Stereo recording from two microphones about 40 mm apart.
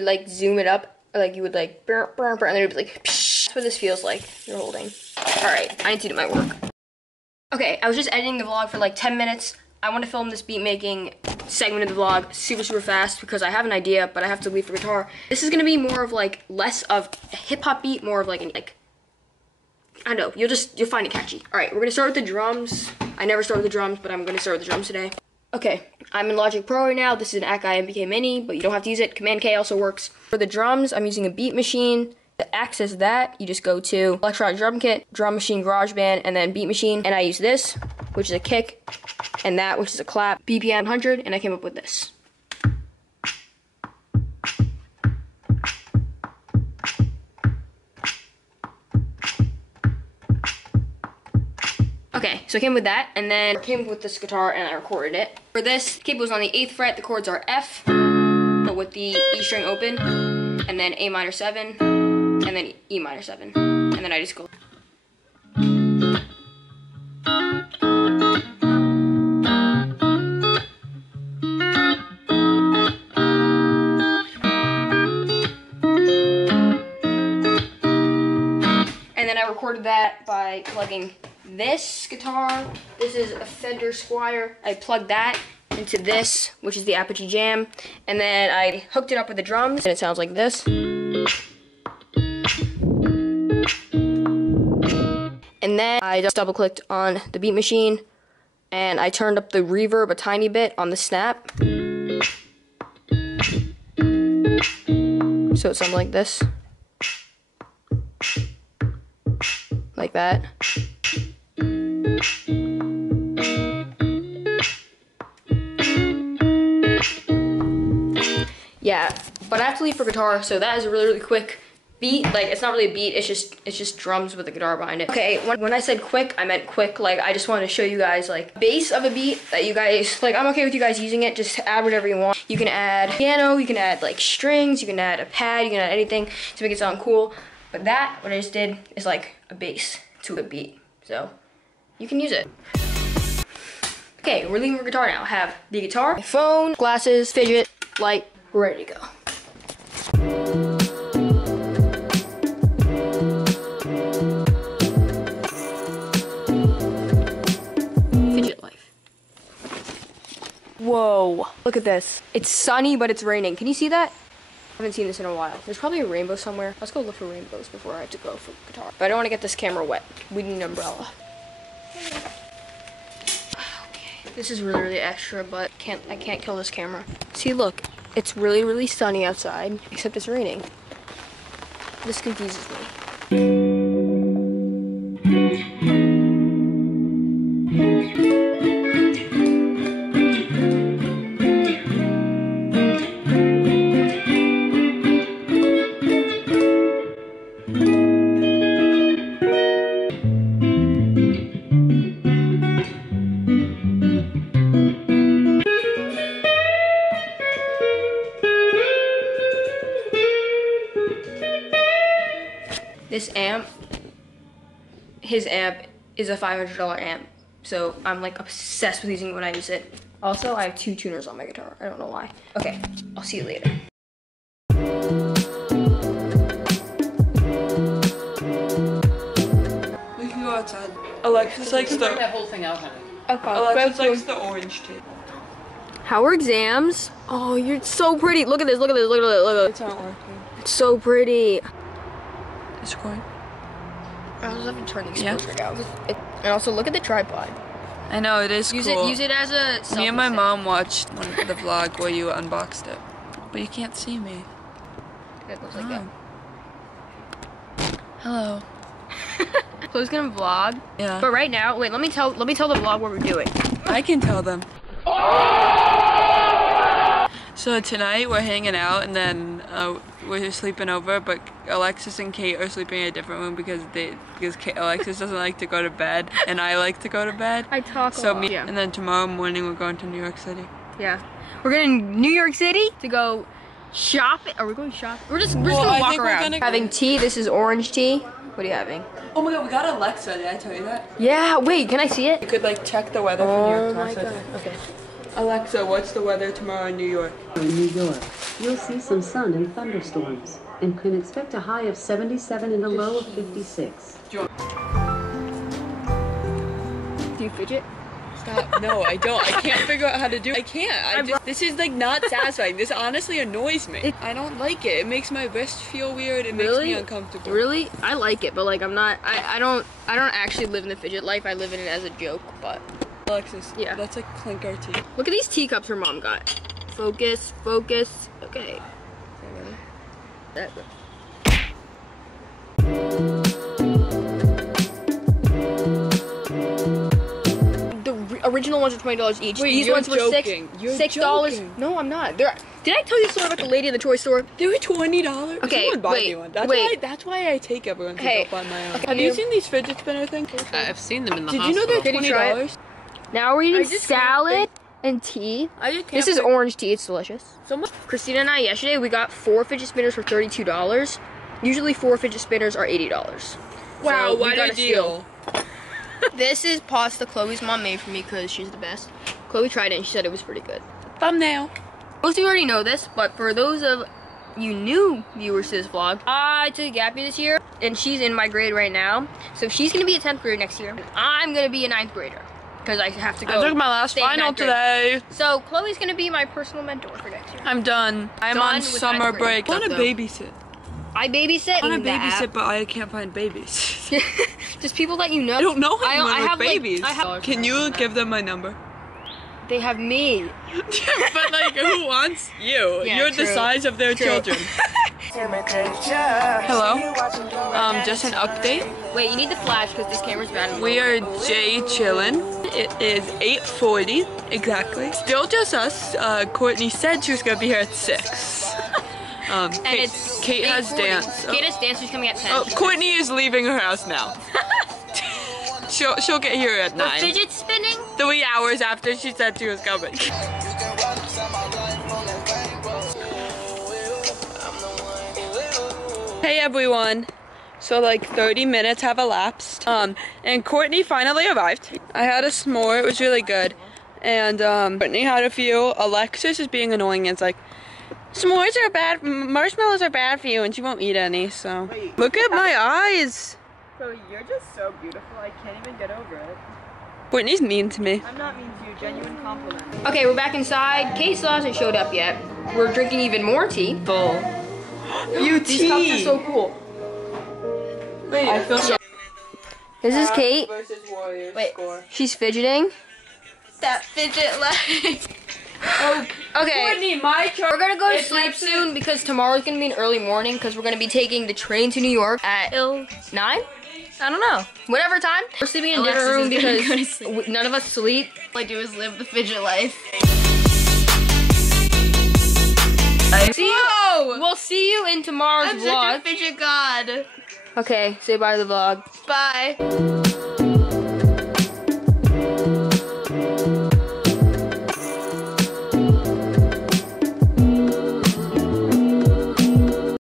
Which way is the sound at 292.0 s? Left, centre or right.
Left.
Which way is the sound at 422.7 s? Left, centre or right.
Centre.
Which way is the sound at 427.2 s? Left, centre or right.
Centre.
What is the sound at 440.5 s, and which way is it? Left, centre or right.
Speech, right.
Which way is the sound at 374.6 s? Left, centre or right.
Centre.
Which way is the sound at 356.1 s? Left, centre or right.
Centre.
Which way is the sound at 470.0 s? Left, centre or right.
Left.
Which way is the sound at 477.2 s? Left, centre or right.
Left.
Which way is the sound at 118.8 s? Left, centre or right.
Centre.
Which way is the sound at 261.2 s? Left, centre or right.
Centre.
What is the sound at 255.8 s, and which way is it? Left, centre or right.
Speech, centre.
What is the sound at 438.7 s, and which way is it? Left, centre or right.
Speech, centre.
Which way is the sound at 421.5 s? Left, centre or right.
Right.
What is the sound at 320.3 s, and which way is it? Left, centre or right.
Speech, centre.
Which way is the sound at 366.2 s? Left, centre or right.
Left.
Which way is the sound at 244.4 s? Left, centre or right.
Left.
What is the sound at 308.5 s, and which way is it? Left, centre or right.
A woman's voice, left.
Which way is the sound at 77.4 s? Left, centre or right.
Centre.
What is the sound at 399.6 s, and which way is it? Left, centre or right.
A woman's voice, right.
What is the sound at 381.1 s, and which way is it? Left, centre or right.
Speech, centre.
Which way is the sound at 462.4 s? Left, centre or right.
Centre.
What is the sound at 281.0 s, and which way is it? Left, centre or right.
Speech, right.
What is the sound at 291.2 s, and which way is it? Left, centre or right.
Speech, centre.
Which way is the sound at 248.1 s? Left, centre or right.
Centre.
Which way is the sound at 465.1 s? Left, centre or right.
Centre.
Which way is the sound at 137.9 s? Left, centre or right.
Centre.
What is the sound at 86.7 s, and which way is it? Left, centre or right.
Speech, left.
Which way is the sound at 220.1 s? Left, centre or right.
Left.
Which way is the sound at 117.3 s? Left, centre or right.
Left.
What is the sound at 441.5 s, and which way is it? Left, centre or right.
Speech, centre.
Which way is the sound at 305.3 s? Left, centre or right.
Centre.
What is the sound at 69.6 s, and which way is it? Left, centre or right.
Music, left.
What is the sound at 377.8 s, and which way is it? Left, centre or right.
Speech, right.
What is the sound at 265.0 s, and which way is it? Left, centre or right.
Crowd, centre.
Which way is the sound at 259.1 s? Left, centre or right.
Right.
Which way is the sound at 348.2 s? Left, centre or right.
Centre.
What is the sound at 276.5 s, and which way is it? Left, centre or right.
Speech, centre.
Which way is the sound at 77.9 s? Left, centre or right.
Centre.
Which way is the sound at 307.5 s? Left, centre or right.
Left.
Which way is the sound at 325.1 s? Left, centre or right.
Left.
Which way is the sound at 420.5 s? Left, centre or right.
Centre.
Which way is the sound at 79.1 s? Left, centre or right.
Centre.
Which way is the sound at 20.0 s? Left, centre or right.
Centre.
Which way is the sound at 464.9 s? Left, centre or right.
Centre.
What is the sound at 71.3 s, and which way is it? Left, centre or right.
Music, left.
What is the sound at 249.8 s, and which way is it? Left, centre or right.
Speech, centre.